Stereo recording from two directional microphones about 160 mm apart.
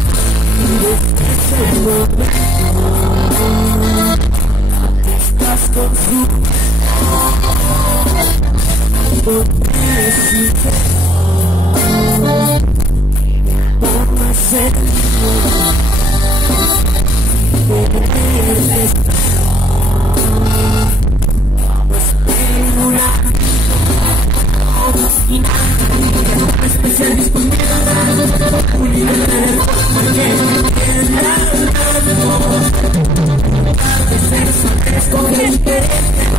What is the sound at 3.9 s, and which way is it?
Music, 30° right (ahead or behind).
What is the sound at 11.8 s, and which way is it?
Music, 30° right (ahead or behind).